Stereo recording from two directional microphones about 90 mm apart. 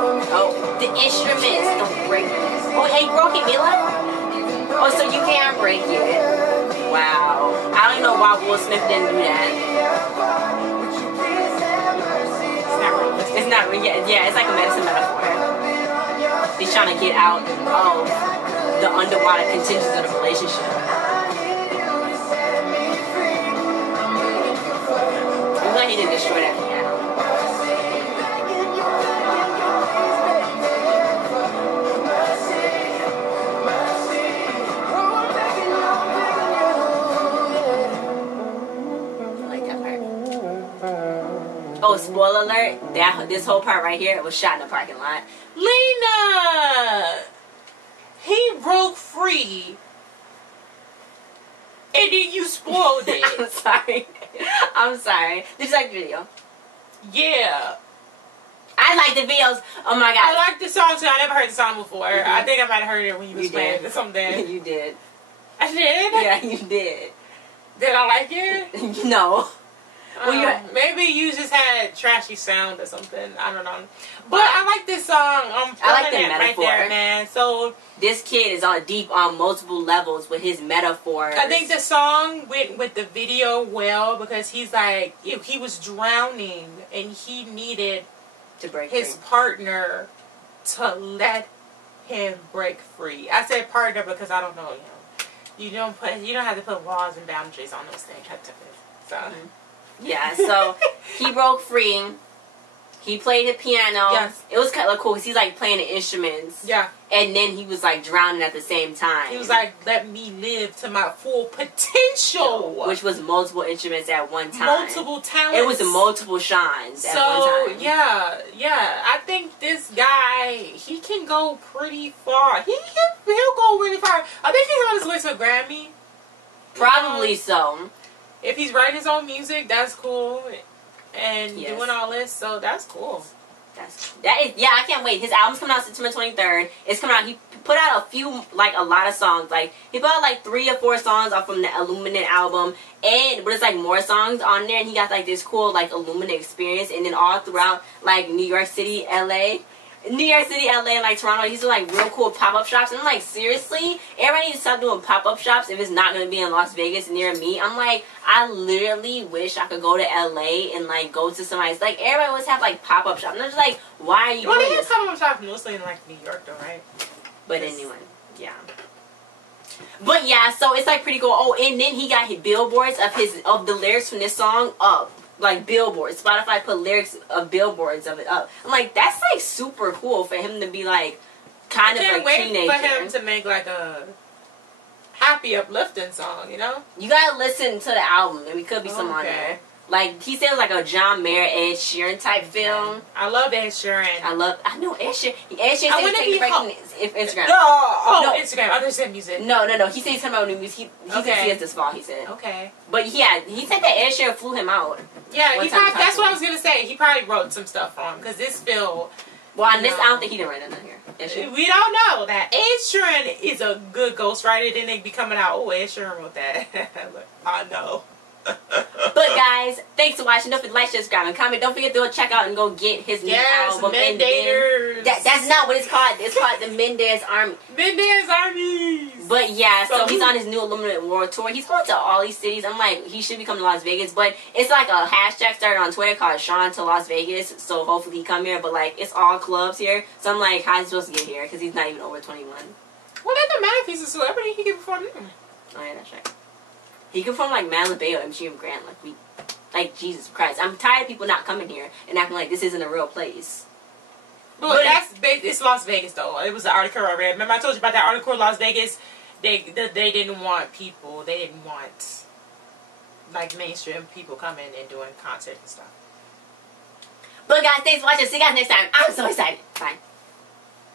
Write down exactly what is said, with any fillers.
Oh, the instruments don't break it. Oh, hey, you broke it, Mila? Oh, so you can't break it. Wow. I don't know why Will Smith didn't do that. It's not real. It's not real. Yeah, yeah, it's like a medicine metaphor. He's trying to get out of the underwater contingents of the relationship. I'm glad he didn't destroy that piano. Oh, spoiler alert, that this whole part right here was shot in a parking lot. Lena! He broke free. And then you spoiled it. I'm sorry. I'm sorry. Did you like the video? Yeah. I like the videos. Oh my god. I like the song too. I never heard the song before. Mm-hmm. I think I might have heard it when you was you playing it something. You did. I did? Yeah, you did. Did I like it? No. Well, um, maybe you just had trashy sound or something. I don't know. But wow. I like this song. I'm I like the metaphor. Right there, man. So this kid is on deep on multiple levels with his metaphors. I think the song went with the video well because he's like he was drowning and he needed to break his free. partner to let him break free. I said partner because I don't know him. You don't put you don't have to put walls and boundaries on those things. So. Mm-hmm. Yeah, so he broke free. He played the piano. Yes. It was kind of cool because he's like playing the instruments. Yeah. And then he was like drowning at the same time. He was like, let me live to my full potential. Which was multiple instruments at one time. Multiple talents. It was multiple shines at so, one time. So, yeah, yeah. I think this guy, he can go pretty far. He can, he'll go really far. I think he's on his way to a Grammy. Probably you know? so. If he's writing his own music, that's cool, and yes. doing all this, so that's cool. That's that is yeah. I can't wait. His album's coming out September twenty-third. It's coming out. He put out a few, like a lot of songs. Like he put out like three or four songs off from the Illuminate album, and but it's like more songs on there. And he got like this cool like Illuminate experience, and then all throughout like New York City, L A. New York City, L A, and like Toronto, he's doing like real cool pop-up shops. And I'm like, seriously? Everybody needs to stop doing pop-up shops if it's not going to be in Las Vegas near me. I'm like, I literally wish I could go to L A and like go to somebody's. Like, everybody always have like pop-up shops. And I'm just like, why are you well, doing this? Well, they have pop-up shops mostly in like New York though, right? But anyway, yeah. But yeah, so it's like pretty cool. Oh, and then he got his billboards of his of the lyrics from this song up. Like billboards. Spotify put lyrics of billboards of it up. I'm like, that's like super cool for him to be like kind of like teenager. For him to make like a happy uplifting song, you know? You gotta listen to the album and we could be okay. some on there. Like he said, like a John Mayer, Ed Sheeran type film. Okay. I love Ed Sheeran. I love. I know Ed Sheeran. Ed Sheeran said he's taking break in Instagram. No, oh, no, Instagram. I understand music. No, no, no. He said he's talking about new music. He, he okay. said he has this fall. He said. Okay. But yeah, he said that Ed Sheeran flew him out. Yeah, he probably, that's what I was gonna say. He probably wrote some stuff for him because this feel. Well, on this, know, I don't think he didn't write nothing here. We don't know that Ed Sheeran is a good ghostwriter. Then they be coming out. Oh, Ed Sheeran wrote that. I know. But guys, thanks for watching. Don't forget to like, subscribe, and comment. Don't forget to go check out and go get his new yes, album. Mendators. That, that's not what it's called. It's called the Mendes Army. Mendes Armies. But yeah, so, so he's on his new Illuminate World Tour. He's going to all these cities. I'm like, he should be coming to Las Vegas. But it's like a hashtag started on Twitter called Sean to Las Vegas. So hopefully he come here. But like, it's all clubs here. So I'm like, how's he supposed to get here? Because he's not even over twenty-one. Well, that doesn't matter if he's a celebrity. He can perform anyway. Oh yeah, that's right. He can perform like Madeleine Bay or M G M Grand, like we, like Jesus Christ. I'm tired of people not coming here and acting like this isn't a real place. But, but that's it's Las Vegas though. It was the article I read. Remember I told you about that article in Las Vegas? They they didn't want people. They didn't want like mainstream people coming and doing concerts and stuff. But guys, thanks for watching. See you guys next time. I'm so excited. Bye.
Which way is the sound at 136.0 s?
15° left (ahead or behind).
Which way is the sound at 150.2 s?
20° left (ahead or behind).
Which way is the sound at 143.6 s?
15° left (ahead or behind).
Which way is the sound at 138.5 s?
15° left (ahead or behind).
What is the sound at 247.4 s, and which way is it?
A woman's voice, 15° left (ahead or behind).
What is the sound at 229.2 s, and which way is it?
A woman's voice, 15° left (ahead or behind).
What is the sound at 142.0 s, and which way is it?
Speech, 20° left (ahead or behind).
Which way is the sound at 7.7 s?
20° left (ahead or behind).